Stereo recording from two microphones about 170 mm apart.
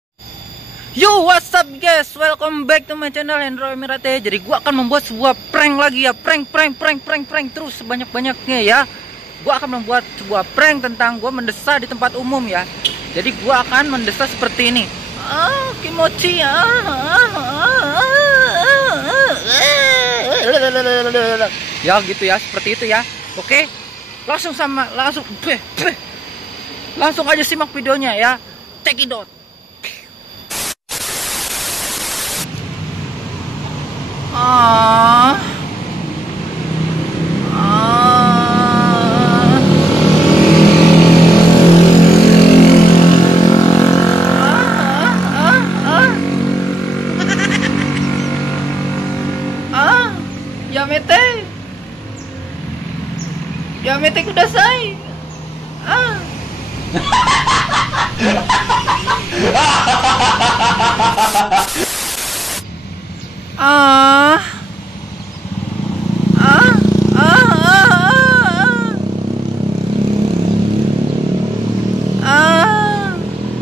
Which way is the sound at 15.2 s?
15° right (ahead or behind).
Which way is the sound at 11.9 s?
15° right (ahead or behind).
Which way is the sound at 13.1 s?
10° left (ahead or behind).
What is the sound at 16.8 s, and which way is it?
Speech, 15° right (ahead or behind).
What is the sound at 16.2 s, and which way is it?
A man's voice, 10° left (ahead or behind).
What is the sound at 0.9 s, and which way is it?
A man's voice, 5° left (ahead or behind).